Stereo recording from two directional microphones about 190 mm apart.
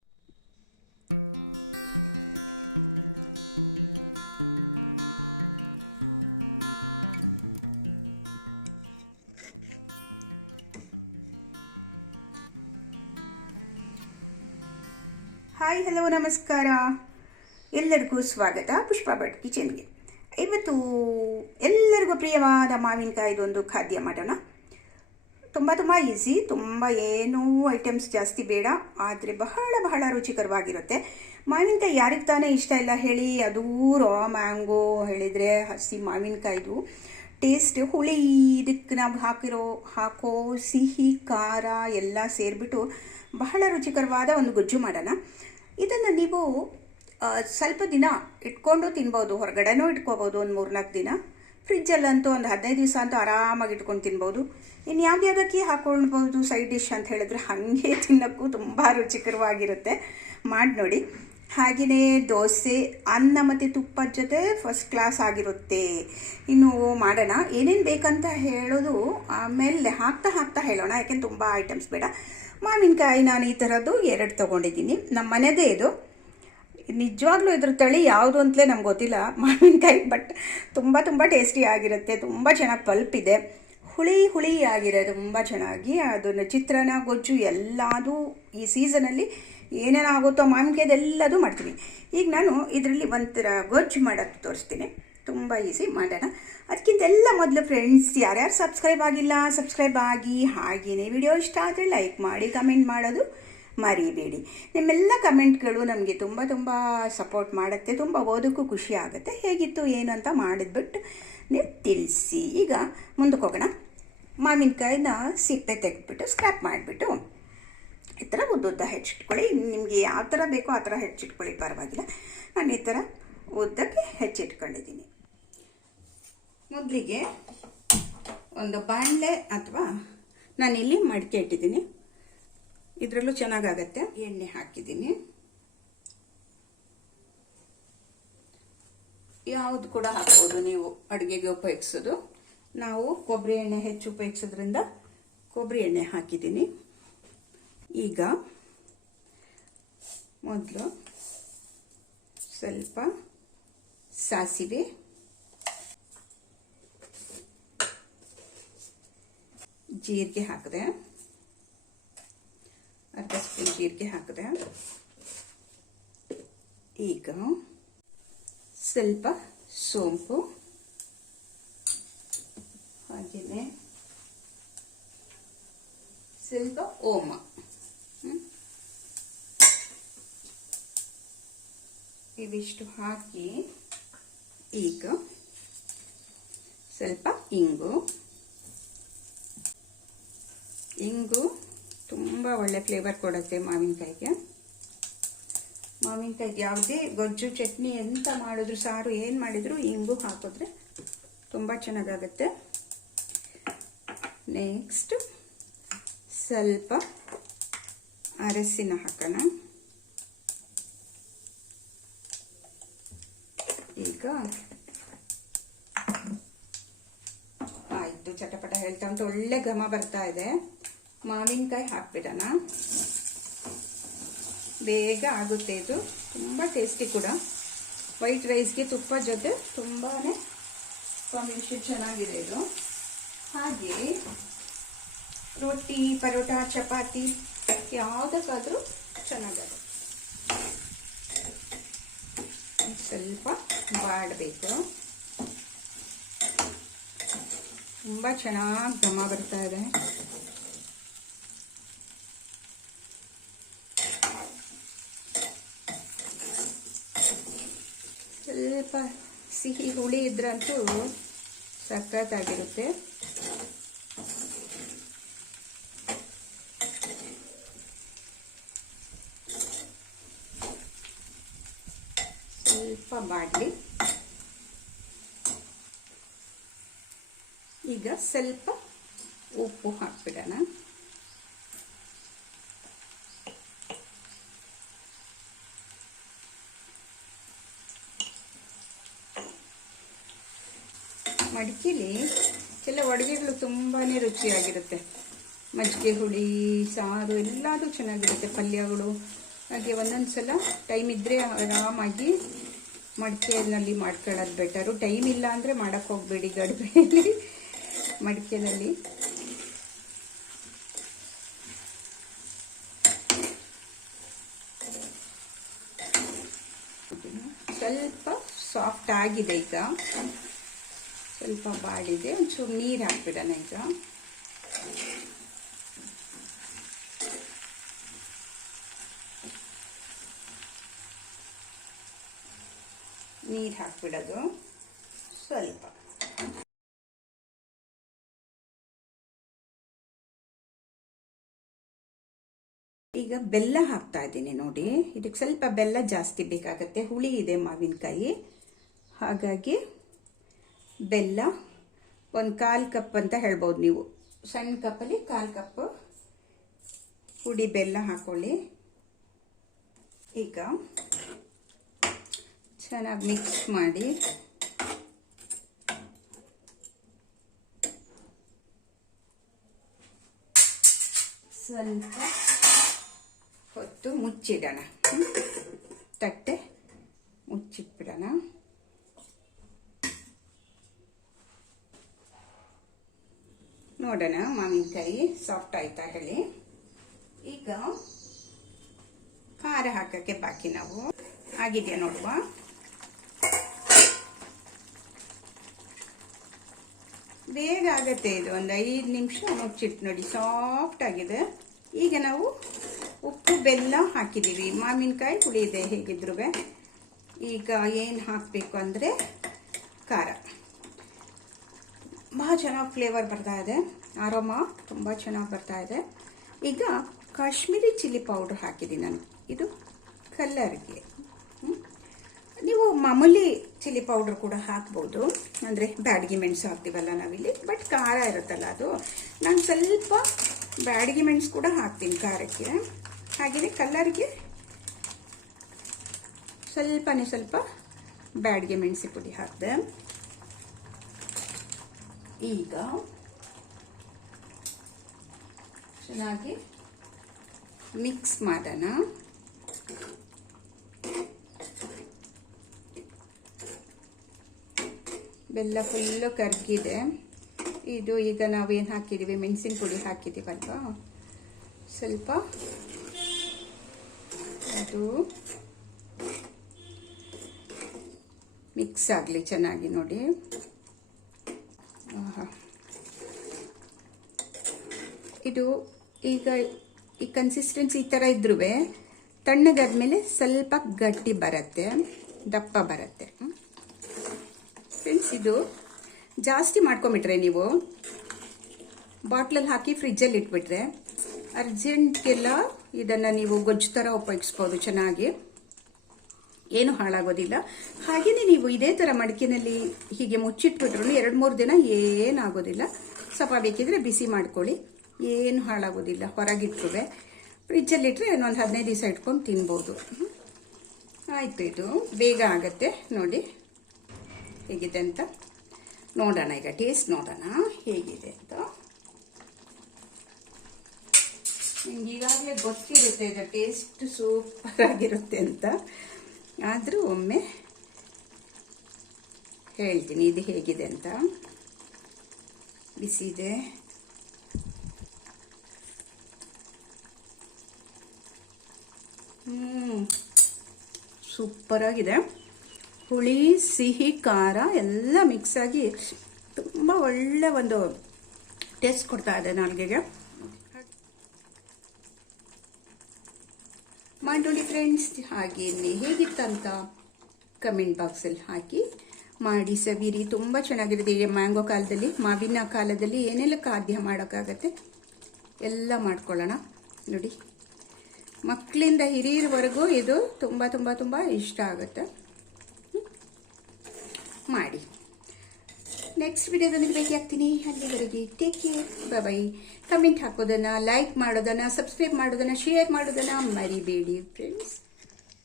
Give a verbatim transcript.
Hi hello ನಮಸ್ಕಾರ, ಎಲ್ಲರಿಗೂ ಸ್ವಾಗತ ಪುಷ್ಪಾ ಭಟ್ ಕಿಚನ್ಗೆ. ಇವತ್ತು ಎಲ್ಲರಿಗೂ ಪ್ರಿಯವಾದ ಮಾವಿನಕಾಯಿದೊಂದು ಖಾದ್ಯ ಮಾಡೋಣ. ತುಂಬ ತುಂಬ ಈಸಿ, ತುಂಬ ಏನೂ ಐಟಮ್ಸ್ ಜಾಸ್ತಿ ಬೇಡ, ಆದರೆ ಬಹಳ ಬಹಳ ರುಚಿಕರವಾಗಿರುತ್ತೆ. ಮಾವಿನಕಾಯಿ ಯಾರಿಗೆ ತಾನೇ ಇಷ್ಟ ಇಲ್ಲ ಹೇಳಿ? ಅದು ರಾ ಮ್ಯಾಂಗೋ ಹೇಳಿದರೆ ಹಸಿ ಮಾವಿನಕಾಯಿದು ಟೇಸ್ಟ್, ಹುಳಿ, ಇದಕ್ಕೆ ನಾವು ಹಾಕಿರೋ ಹಾಕೋ ಸಿಹಿ ಖಾರ ಎಲ್ಲ ಸೇರಿಬಿಟ್ಟು ಬಹಳ ರುಚಿಕರವಾದ ಒಂದು ಗೊಜ್ಜು ಮಾಡೋಣ. ಇದನ್ನು ನೀವು ಸ್ವಲ್ಪ ದಿನ ಇಟ್ಕೊಂಡು ತಿನ್ಬೋದು, ಹೊರಗಡೆನೂ ಇಟ್ಕೋಬೋದು ಒಂದು ಮೂರ್ನಾಲ್ಕು ದಿನ. ಫ್ರಿಜ್ಜಲ್ಲಂತೂ ಒಂದು ಹದಿನೈದು ದಿವಸ ಅಂತೂ ಆರಾಮಾಗಿ ಇಟ್ಕೊಂಡು ತಿನ್ಬೋದು. ಇನ್ನು ಯಾವ್ದು ಯಾವುದಕ್ಕೆ ಹಾಕ್ಕೊಳ್ಬೋದು ಸೈಡ್ ಡಿಶ್ ಅಂತ ಹೇಳಿದ್ರೆ ಹಾಗೆ ತಿನ್ನೋಕ್ಕೂ ತುಂಬ ರುಚಿಕರವಾಗಿರುತ್ತೆ. ಮಾಡಿ ನೋಡಿ. ಹಾಗೆಯೇ ದೋಸೆ, ಅನ್ನ ಮತ್ತು ತುಪ್ಪದ ಜೊತೆ ಫಸ್ಟ್ ಕ್ಲಾಸ್ ಆಗಿರುತ್ತೆ. ಇನ್ನು ಮಾಡೋಣ. ಏನೇನು ಬೇಕಂತ ಹೇಳೋದು ಆಮೇಲೆ ಹಾಕ್ತಾ ಹಾಕ್ತಾ ಹೇಳೋಣ, ಯಾಕೆಂದ್ರೆ ತುಂಬ ಐಟಮ್ಸ್ ಬೇಡ. ಮಾವಿನಕಾಯಿ ನಾನು ಈ ಥರದ್ದು ಎರಡು ತೊಗೊಂಡಿದ್ದೀನಿ, ನಮ್ಮ ಮನೆಯದೇ ಇದು. ನಿಜವಾಗ್ಲೂ ಇದ್ರ ತಳಿ ಯಾವುದು ಅಂತಲೇ ನಮ್ಗೆ ಗೊತ್ತಿಲ್ಲ ಮಾವಿನಕಾಯಿ, ಬಟ್ ತುಂಬ ತುಂಬ ಟೇಸ್ಟಿ ಆಗಿರುತ್ತೆ, ತುಂಬ ಚೆನ್ನಾಗಿ ಪಲ್ಪ್ ಇದೆ, ಹುಳಿ ಹುಳಿ ಆಗಿದೆ ತುಂಬ ಚೆನ್ನಾಗಿ. ಅದನ್ನು ಚಿತ್ರಾನ್ನ, ಗೊಜ್ಜು ಎಲ್ಲದೂ ಈ ಸೀಸನಲ್ಲಿ ಏನೇನಾಗುತ್ತೋ ಮಾವಿನಕಾಯ್ದೆಲ್ಲದೂ ಮಾಡ್ತೀನಿ. ಈಗ ನಾನು ಇದರಲ್ಲಿ ಒಂಥರ ಗೊಜ್ಜು ಮಾಡೋದು ತೋರಿಸ್ತೀನಿ, ತುಂಬ ಈಸಿ ಮಾಡೋಣ. ಅದಕ್ಕಿಂತ ಎಲ್ಲ ಮೊದಲು ಫ್ರೆಂಡ್ಸ್, ಯಾರ್ಯಾರು ಸಬ್ಸ್ಕ್ರೈಬ್ ಆಗಿಲ್ಲ ಸಬ್ಸ್ಕ್ರೈಬ್ ಆಗಿ, ಹಾಗೆಯೇ ವಿಡಿಯೋ ಇಷ್ಟ ಆದರೆ ಲೈಕ್ ಮಾಡಿ, ಕಮೆಂಟ್ ಮಾಡೋದು ಮರಿಬೇಡಿ. ನಿಮ್ಮೆಲ್ಲ ಕಮೆಂಟ್ಗಳು ನಮಗೆ ತುಂಬ ತುಂಬ ಸಪೋರ್ಟ್ ಮಾಡುತ್ತೆ, ತುಂಬ ಓದೋಕ್ಕೂ ಖುಷಿ ಆಗುತ್ತೆ. ಹೇಗಿತ್ತು ಏನು ಅಂತ ಮಾಡಿದ್ಬಿಟ್ಟು ನೀವು ತಿಳಿಸಿ. ಈಗ ಮುಂದಕ್ಕೆ ಹೋಗೋಣ. ಮಾವಿನಕಾಯಿನ ಸಿಪ್ಪೆ ತೆಗೆದ್ಬಿಟ್ಟು ಸ್ಕ್ರ್ಯಾಪ್ ಮಾಡಿಬಿಟ್ಟು ಈ ಥರ ಉದ್ದುದ್ದ ಹೆಚ್ಚಿಟ್ಕೊಳ್ಳಿ. ನಿಮಗೆ ಯಾವ ಥರ ಬೇಕೋ ಆ ಥರ ಹೆಚ್ಚಿಟ್ಕೊಳ್ಳಿ, ಪರವಾಗಿಲ್ಲ. ನಾನು ಈ ಥರ ಉದ್ದಕ್ಕೆ ಹೆಚ್ಚಿಟ್ಕೊಂಡಿದ್ದೀನಿ. ಮೊದಲಿಗೆ ಒಂದು ಬಾಣಲೆ ಅಥವಾ ನಾನಿಲ್ಲಿ ಮಡಿಕೆ ಇಟ್ಟಿದ್ದೀನಿ, ಇದರಲ್ಲೂ ಚೆನ್ನಾಗಾಗತ್ತೆ. ಎಣ್ಣೆ ಹಾಕಿದ್ದೀನಿ. ಯಾವುದು ಕೂಡ ಹಾಕ್ಬೋದು ನೀವು ಅಡುಗೆಗೆ ಉಪಯೋಗಿಸೋದು. ನಾವು ಕೊಬ್ಬರಿ ಎಣ್ಣೆ ಹೆಚ್ಚು ಉಪಯೋಗಿಸೋದ್ರಿಂದ ಕೊಬ್ಬರಿ ಎಣ್ಣೆ ಹಾಕಿದ್ದೀನಿ. ಈಗ ಮೊದಲು ಸ್ವಲ್ಪ ಸಾಸಿವೆ, ಜೀರಿಗೆ ಹಾಕಿದೆ, ಅರ್ಧ ಸ್ಪೂನ್ ಜೀರಿಗೆ ಹಾಕಿದೆ. ಈಗ ಸ್ವಲ್ಪ ಸೋಂಪು, ಹಾಗೆಯೇ ಸ್ವಲ್ಪ ಓಮ, ಇವಿಷ್ಟು ಹಾಕಿ ಈಗ ಸ್ವಲ್ಪ ಇಂಗು. ಇಂಗು ತುಂಬ ಒಳ್ಳೆ ಫ್ಲೇವರ್ ಕೊಡುತ್ತೆ ಮಾವಿನಕಾಯಿಗೆ. ಮಾವಿನಕಾಯಿಗೆ ಯಾವುದೇ ಗೊಜ್ಜು, ಚಟ್ನಿ ಎಂತ ಮಾಡಿದ್ರು, ಸಾರು ಏನು ಮಾಡಿದ್ರು ಇಂಗು ಹಾಕಿದ್ರೆ ತುಂಬ ಚೆನ್ನಾಗಾಗುತ್ತೆ. ನೆಕ್ಸ್ಟ್ ಸ್ವಲ್ಪ ಅರಸಿನ ಹಾಕೋಣ. ಈಗ ಆಯಿತು, ಚಟಪಟ ಹೇಳ್ತಾ ಉಂಟು, ಒಳ್ಳೆ ಘಮ ಬರ್ತಾ ಇದೆ. ಮಾವಿನಕಾಯಿ ಹಾಕ್ಬಿಡೋಣ, ಬೇಗ ಆಗುತ್ತೆ. ಇದು ತುಂಬ ಟೇಸ್ಟಿ ಕೂಡ. ವೈಟ್ ರೈಸ್ಗೆ ತುಪ್ಪ ಜೊತೆ ತುಂಬಾ ಕಾಂಬಿನೇಷನ್ ಚೆನ್ನಾಗಿದೆ ಇದು. ಹಾಗೆ ರೊಟ್ಟಿ, ಪರೋಟ, ಚಪಾತಿ ಯಾವುದಕ್ಕಾದರೂ ಚೆನ್ನಾಗಿದೆ. ಸ್ವಲ್ಪ ಬಾಡಬೇಕು, ತುಂಬ ಚೆನ್ನಾಗಿ ಘಮ ಬರ್ತಾ ಇದೆ. ಸ್ವಲ್ಪ ಸಿಹಿ ಹುಳಿ ಇದ್ರಂತೂ ಸಖತ್ತಾಗಿರುತ್ತೆ. ಸ್ವಲ್ಪ ಬಾಡಲಿ. ಈಗ ಸ್ವಲ್ಪ ಉಪ್ಪು ಹಾಕ್ಬಿಡೋಣ. ಮಡಿಕೆಲಿ ಎಲ್ಲ ಅಡುಗೆಗಳು ತುಂಬಾ ರುಚಿಯಾಗಿರುತ್ತೆ. ಮಜ್ಜಿಗೆ ಹುಳಿ ಸಾರು ಎಲ್ಲದೂ ಚೆನ್ನಾಗಿರುತ್ತೆ, ಪಲ್ಯಗಳು. ಹಾಗೆ ಒಂದೊಂದು ಸಲ ಟೈಮ್ ಇದ್ದರೆ ಆರಾಮಾಗಿ ಮಡಿಕೆಯಲ್ಲಿ ಮಾಡ್ಕೊಳ್ಳೋದು ಬೆಟರು. ಟೈಮ್ ಇಲ್ಲ ಅಂದರೆ ಮಾಡೋಕ್ಕೆ ಹೋಗಬೇಡಿ ಗಡಿಗೆಯಲ್ಲಿ, ಮಡಿಕೆಯಲ್ಲಿ. ಸ್ವಲ್ಪ ಸಾಫ್ಟ್ ಆಗಿದೆ ಈಗ, ಸ್ವಲ್ಪ ಬಾಡಿದೆ. ಒಂಚೂರು ನೀರು ಹಾಕ್ಬಿಡೋಣ ಈಗ. ನೀರು ಹಾಕ್ಬಿಡೋದು ಸ್ವಲ್ಪ. ಈಗ ಬೆಲ್ಲ ಹಾಕ್ತಾ ಇದ್ದೀನಿ ನೋಡಿ. ಇದಕ್ಕೆ ಸ್ವಲ್ಪ ಬೆಲ್ಲ ಜಾಸ್ತಿ ಬೇಕಾಗತ್ತೆ, ಹುಳಿ ಇದೆ ಮಾವಿನಕಾಯಿ, ಹಾಗಾಗಿ ಬೆಲ್ಲ ಒಂದು ಕಾಲು ಕಪ್ ಅಂತ ಹೇಳ್ಬೋದು ನೀವು. ಸಣ್ಣ ಕಪ್ಪಲ್ಲಿ ಕಾಲು ಕಪ್ ಹುಡಿ ಬೆಲ್ಲ ಹಾಕೊಳ್ಳಿ. ಈಗ ಚೆನ್ನಾಗಿ ಮಿಕ್ಸ್ ಮಾಡಿ ಸ್ವಲ್ಪ ಹೊತ್ತು ಮುಚ್ಚಿಡೋಣ. ತಟ್ಟೆ ಮುಚ್ಚಿಟ್ಬಿಡೋಣ. ನೋಡೋಣ ಮಾವಿನಕಾಯಿ ಸಾಫ್ಟ್ ಆಯ್ತಾ ಹೇಳಿ. ಈಗ ಖಾರ ಹಾಕಕ್ಕೆ ಬಾಕಿ, ನಾವು ಆಗಿದೆಯಾ ನೋಡುವ. ಬೇಗ ಆಗತ್ತೆ ಇದು, ಒಂದು ಐದು ನಿಮಿಷ ಮುಚ್ಚಿಟ್ಟು ನೋಡಿ, ಸಾಫ್ಟ್ ಆಗಿದೆ. ಈಗ ನಾವು ಉಪ್ಪು ಬೆಲ್ಲ ಹಾಕಿದ್ದೀವಿ, ಮಾವಿನಕಾಯಿ ಹುಳಿ ಇದೆ ಹೇಗಿದ್ರು. ಈಗ ಏನು ಹಾಕಬೇಕು ಅಂದರೆ ಖಾರ. ಭಾಳ ಚೆನ್ನಾಗಿ ಫ್ಲೇವರ್ ಬರ್ತಾ ಇದೆ, ಆರೋಮ ತುಂಬ ಚೆನ್ನಾಗಿ ಬರ್ತಾ ಇದೆ. ಈಗ ಕಾಶ್ಮೀರಿ ಚಿಲ್ಲಿ ಪೌಡರ್ ಹಾಕಿದ್ದೀನಿ ನಾನು, ಇದು ಕಲರ್ಗೆ. ನೀವು ಮಾಮೂಲಿ ಚಿಲ್ಲಿ ಪೌಡರ್ ಕೂಡ ಹಾಕ್ಬೋದು, ಅಂದರೆ ಬ್ಯಾಡಗಿ ಮೆಣಸು ಹಾಕ್ತೀವಲ್ಲ ನಾವಿಲ್ಲಿ, ಬಟ್ ಖಾರ ಇರುತ್ತಲ್ಲ ಅದು. ನಾನು ಸ್ವಲ್ಪ ಬ್ಯಾಡಗಿ ಮೆಣಸು ಕೂಡ ಹಾಕ್ತೀನಿ ಖಾರಕ್ಕೆ. ಹಾಗೆಯೇ ಕಲರ್ಗೆ ಸ್ವಲ್ಪನೇ ಸ್ವಲ್ಪ ಬ್ಯಾಡಗಿ ಮೆಣಸಿ ಪುಡಿ ಹಾಕಿದೆ. ಈಗ ಚೆನ್ನಾಗಿ ಮಿಕ್ಸ್ ಮಾಡೋಣ. ಬೆಲ್ಲ ಫುಲ್ಲು ಕರಗಿದೆ. ಇದು ಈಗ ನಾವೇನು ಹಾಕಿದ್ದೀವಿ, ಮೆಣಸಿನ ಪುಡಿ ಹಾಕಿದ್ದೀವಲ್ವಾ, ಸ್ವಲ್ಪ ಅದು ಮಿಕ್ಸ್ ಆಗಲಿ ಚೆನ್ನಾಗಿ ನೋಡಿ. ಇದು ಈಗ ಈ ಕನ್ಸಿಸ್ಟೆನ್ಸಿ ಈ ಥರ ಇದ್ರೂ ತಣ್ಣಗಾದ್ಮೇಲೆ ಸ್ವಲ್ಪ ಗಟ್ಟಿ ಬರುತ್ತೆ, ದಪ್ಪ ಬರುತ್ತೆ. ಫ್ರೆಂಡ್ಸ್, ಇದು ಜಾಸ್ತಿ ಮಾಡ್ಕೊಂಬಿಟ್ರೆ ನೀವು ಬಾಟ್ಲಲ್ಲಿ ಹಾಕಿ ಫ್ರಿಜ್ಜಲ್ಲಿ ಇಟ್ಬಿಟ್ರೆ ಅರ್ಜೆಂಟ್ಗೆಲ್ಲ ಇದನ್ನು ನೀವು ಗೊಜ್ಜು ಥರ ಉಪಯೋಗಿಸ್ಬೋದು ಚೆನ್ನಾಗಿ, ಏನು ಹಾಳಾಗೋದಿಲ್ಲ. ಹಾಗೆಯೇ ನೀವು ಇದೇ ಥರ ಮಡಿಕೆನಲ್ಲಿ ಹೀಗೆ ಮುಚ್ಚಿಟ್ಬಿಟ್ರು ಎರಡು ಮೂರು ದಿನ ಏನಾಗೋದಿಲ್ಲ. ಸ್ವಲ್ಪ ಬೇಕಿದ್ರೆ ಬಿಸಿ ಮಾಡ್ಕೊಳ್ಳಿ, ಏನು ಹಾಳಾಗೋದಿಲ್ಲ. ಹೊರಗಿಟ್ರುವೆ ಫ್ರಿಜ್ಜಲ್ಲಿಟ್ಟರೆ ಇನ್ನೊಂದು ಹದಿನೈದು ದಿವಸ ಇಟ್ಕೊಂಡು ತಿನ್ಬೋದು. ಆಯಿತು, ಇದು ಬೇಗ ಆಗುತ್ತೆ ನೋಡಿ. ಹೇಗಿದೆ ಅಂತ ನೋಡೋಣ, ಈಗ ಟೇಸ್ಟ್ ನೋಡೋಣ ಹೇಗಿದೆ ಅಂತ. ನಿಮ್ಗೆ ಈಗಾಗಲೇ ಗೊತ್ತಿರುತ್ತೆ ಇದು ಟೇಸ್ಟ್ ಸೂಪರ್ ಆಗಿರುತ್ತೆ ಅಂತ, ಆದರೂ ಒಮ್ಮೆ ಹೇಳ್ತೀನಿ ಇದು ಹೇಗಿದೆ ಅಂತ. ಬಿಸಿ ಇದೆ, ಹ್ಞೂ ಸೂಪರ್ ಆಗಿದೆ. ಹುಳಿ ಸಿಹಿ ಖಾರ ಎಲ್ಲ ಮಿಕ್ಸ್ ಆಗಿ ತುಂಬ ಒಳ್ಳೆ ಒಂದು ಟೇಸ್ಟ್ ಕೊಡ್ತಾ ಇದೆ ನಾಲ್ಗೆಗೆ. ಮಾಡಿ ನೋಡಿ ಫ್ರೆಂಡ್ಸ್, ಹಾಗೆ ಹೇಗಿತ್ತಂತ ಕಮೆಂಟ್ ಬಾಕ್ಸಲ್ಲಿ ಹಾಕಿ ಮಾಡಿ ಸವಿರಿ. ತುಂಬ ಚೆನ್ನಾಗಿರುತ್ತೆ. ಈಗ ಮ್ಯಾಂಗೋ ಕಾಲದಲ್ಲಿ, ಮಾವಿನ ಕಾಲದಲ್ಲಿ ಏನೆಲ್ಲ ಖಾದ್ಯ ಮಾಡೋಕ್ಕಾಗತ್ತೆ ಎಲ್ಲ ಮಾಡ್ಕೊಳ್ಳೋಣ ನೋಡಿ. ಮಕ್ಕಳಿಂದ ಹಿರಿಯರವರೆಗೂ ಇದು ತುಂಬ ತುಂಬ ತುಂಬ ಇಷ್ಟ ಆಗುತ್ತೆ. ಮಾಡಿ ನೆಕ್ಸ್ಟ್ ವಿಡಿಯೋದಲ್ಲಿ ಭೇಟಿ ಆಗ್ತೀನಿ. ಅಲ್ಲಿವರೆಗೆ take care, bye bye. Comment ಹಾಕೋದನ್ನು, like ಮಾಡೋದನ್ನು, ಸಬ್ಸ್ಕ್ರೈಬ್ ಮಾಡೋದನ್ನು, ಶೇರ್ ಮಾಡೋದನ್ನು ಮರಿಬೇಡಿ ಫ್ರೆಂಡ್ಸ್.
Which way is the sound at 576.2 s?
55° left (ahead or behind).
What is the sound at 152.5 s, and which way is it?
Speech, 60° left (ahead or behind).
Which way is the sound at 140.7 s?
40° left (ahead or behind).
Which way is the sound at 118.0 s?
10° right (ahead or behind).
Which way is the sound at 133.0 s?
60° left (ahead or behind).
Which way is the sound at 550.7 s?
60° left (ahead or behind).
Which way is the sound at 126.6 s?
50° left (ahead or behind).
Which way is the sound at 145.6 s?
60° left (ahead or behind).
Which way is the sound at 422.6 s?
60° left (ahead or behind).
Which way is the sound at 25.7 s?
20° right (ahead or behind).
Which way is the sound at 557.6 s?
60° left (ahead or behind).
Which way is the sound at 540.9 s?
60° left (ahead or behind).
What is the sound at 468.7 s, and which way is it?
A woman's voice, 60° left (ahead or behind).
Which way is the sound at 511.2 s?
60° left (ahead or behind).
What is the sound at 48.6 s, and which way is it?
A woman's voice, 25° right (ahead or behind).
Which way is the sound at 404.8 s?
55° left (ahead or behind).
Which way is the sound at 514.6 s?
65° left (ahead or behind).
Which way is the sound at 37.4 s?
15° right (ahead or behind).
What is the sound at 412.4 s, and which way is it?
Speech, 50° left (ahead or behind).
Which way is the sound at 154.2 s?
55° left (ahead or behind).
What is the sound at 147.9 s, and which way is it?
Speech, 60° left (ahead or behind).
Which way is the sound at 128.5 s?
40° left (ahead or behind).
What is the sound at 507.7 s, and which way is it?
Speech, 65° left (ahead or behind).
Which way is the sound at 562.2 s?
60° left (ahead or behind).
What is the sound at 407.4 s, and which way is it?
Speech, 55° left (ahead or behind).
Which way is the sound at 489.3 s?
60° left (ahead or behind).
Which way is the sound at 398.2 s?
55° left (ahead or behind).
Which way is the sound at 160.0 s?
60° left (ahead or behind).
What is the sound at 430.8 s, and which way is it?
A woman's voice, 60° left (ahead or behind).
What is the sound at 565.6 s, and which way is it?
A woman's voice, 65° left (ahead or behind).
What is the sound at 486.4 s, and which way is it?
A woman's voice, 65° left (ahead or behind).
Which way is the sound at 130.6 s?
65° left (ahead or behind).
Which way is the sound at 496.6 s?
65° left (ahead or behind).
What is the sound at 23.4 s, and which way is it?
Speech, 15° right (ahead or behind).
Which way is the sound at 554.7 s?
55° left (ahead or behind).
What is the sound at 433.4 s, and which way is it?
A woman's voice, 55° left (ahead or behind).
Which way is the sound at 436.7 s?
60° left (ahead or behind).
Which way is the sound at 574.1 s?
60° left (ahead or behind).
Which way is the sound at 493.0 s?
65° left (ahead or behind).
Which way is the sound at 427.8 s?
60° left (ahead or behind).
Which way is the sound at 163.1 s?
60° left (ahead or behind).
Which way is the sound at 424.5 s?
60° left (ahead or behind).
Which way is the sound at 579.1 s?
60° left (ahead or behind).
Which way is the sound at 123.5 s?
30° right (ahead or behind).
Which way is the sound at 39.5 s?
20° right (ahead or behind).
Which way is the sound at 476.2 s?
60° left (ahead or behind).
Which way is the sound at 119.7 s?
10° right (ahead or behind).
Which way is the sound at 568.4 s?
65° left (ahead or behind).